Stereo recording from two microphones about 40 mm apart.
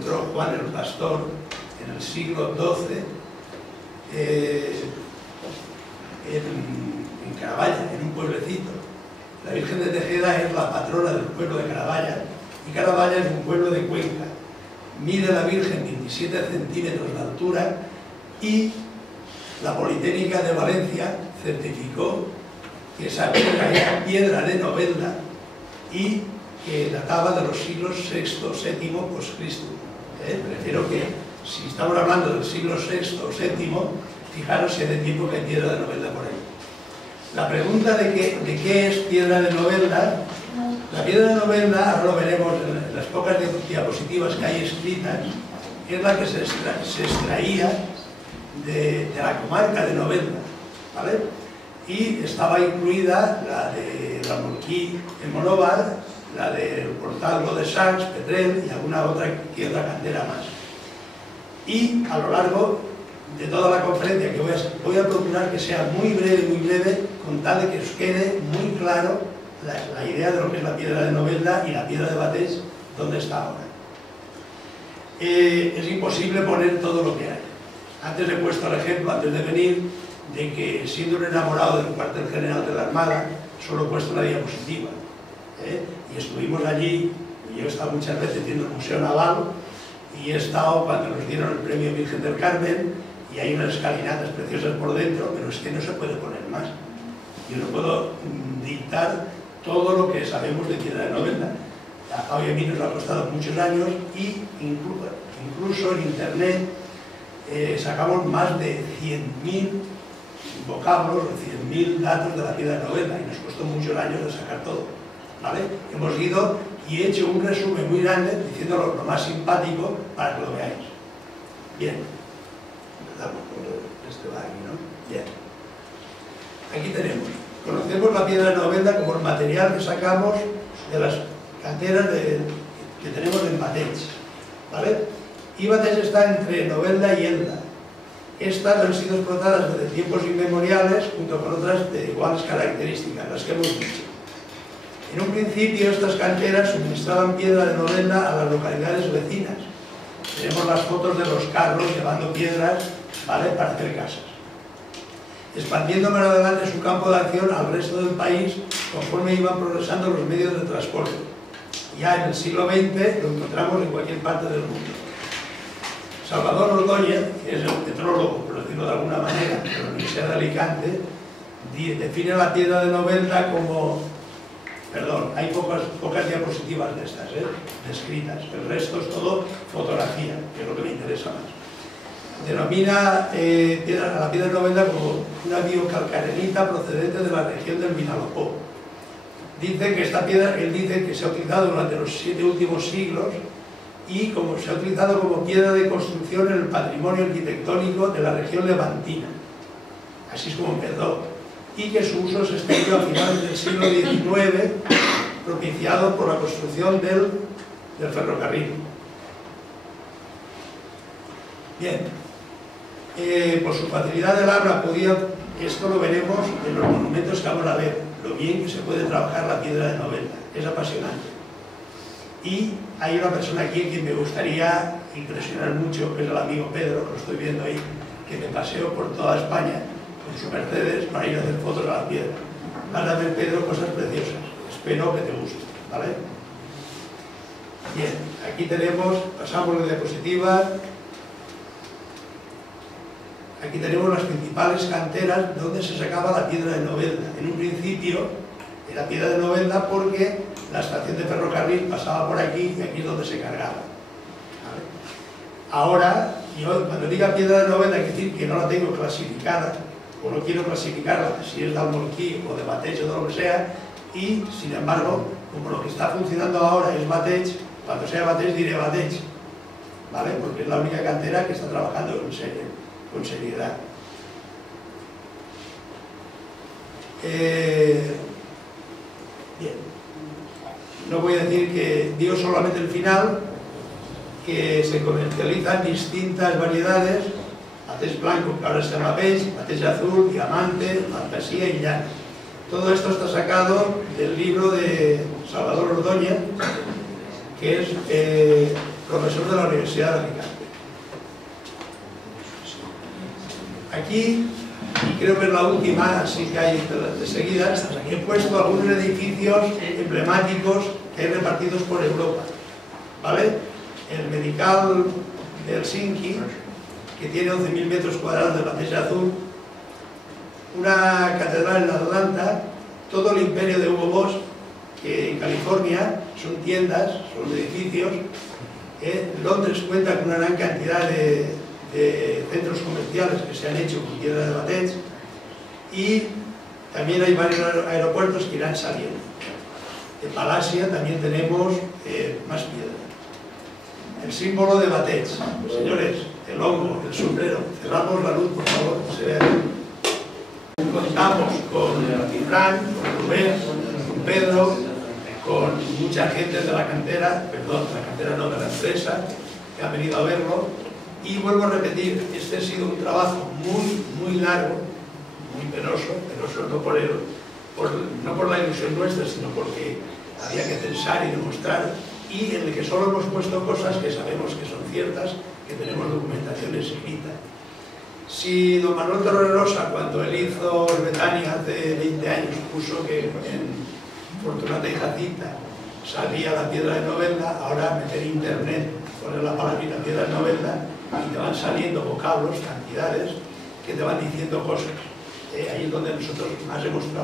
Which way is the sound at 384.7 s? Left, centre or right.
Centre.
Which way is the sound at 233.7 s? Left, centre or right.
Centre.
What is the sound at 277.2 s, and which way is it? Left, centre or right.
Speech, centre.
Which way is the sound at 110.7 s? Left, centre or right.
Centre.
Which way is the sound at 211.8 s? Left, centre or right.
Centre.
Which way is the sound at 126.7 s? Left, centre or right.
Centre.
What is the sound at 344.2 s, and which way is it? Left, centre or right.
A man's voice, centre.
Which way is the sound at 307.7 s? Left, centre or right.
Centre.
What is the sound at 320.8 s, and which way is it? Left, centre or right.
A man's voice, centre.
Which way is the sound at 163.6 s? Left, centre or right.
Centre.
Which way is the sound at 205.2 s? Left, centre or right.
Centre.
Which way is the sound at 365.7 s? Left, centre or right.
Centre.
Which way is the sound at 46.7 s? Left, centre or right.
Centre.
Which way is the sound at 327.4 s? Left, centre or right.
Centre.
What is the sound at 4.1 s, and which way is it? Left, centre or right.
Speech, centre.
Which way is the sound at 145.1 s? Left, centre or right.
Centre.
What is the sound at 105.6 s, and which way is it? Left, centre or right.
A man's voice, centre.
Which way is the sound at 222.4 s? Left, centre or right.
Centre.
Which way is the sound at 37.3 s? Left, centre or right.
Centre.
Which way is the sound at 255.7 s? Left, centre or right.
Centre.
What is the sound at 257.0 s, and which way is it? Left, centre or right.
Speech, centre.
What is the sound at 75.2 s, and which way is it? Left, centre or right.
A man's voice, centre.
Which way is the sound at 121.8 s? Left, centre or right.
Centre.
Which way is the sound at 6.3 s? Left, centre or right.
Centre.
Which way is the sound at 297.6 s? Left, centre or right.
Centre.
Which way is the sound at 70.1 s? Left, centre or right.
Centre.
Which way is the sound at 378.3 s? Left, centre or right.
Centre.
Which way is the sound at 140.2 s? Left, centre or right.
Centre.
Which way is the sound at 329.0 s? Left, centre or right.
Centre.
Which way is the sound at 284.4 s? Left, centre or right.
Centre.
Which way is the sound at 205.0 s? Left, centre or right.
Centre.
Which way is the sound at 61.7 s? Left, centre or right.
Centre.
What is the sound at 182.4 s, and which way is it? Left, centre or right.
Speech, centre.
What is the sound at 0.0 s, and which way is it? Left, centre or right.
Speech, centre.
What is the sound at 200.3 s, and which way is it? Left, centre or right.
A man's voice, centre.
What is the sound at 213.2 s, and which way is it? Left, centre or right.
A man's voice, centre.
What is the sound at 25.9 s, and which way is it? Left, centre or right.
A man's voice, centre.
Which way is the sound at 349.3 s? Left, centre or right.
Centre.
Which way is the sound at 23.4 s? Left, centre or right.
Centre.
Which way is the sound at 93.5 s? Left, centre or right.
Centre.